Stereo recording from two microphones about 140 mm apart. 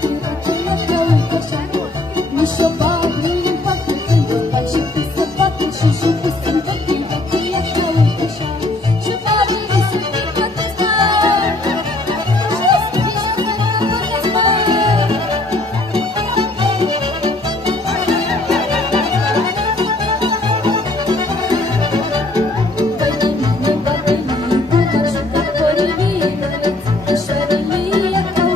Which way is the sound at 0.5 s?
30° right (ahead or behind).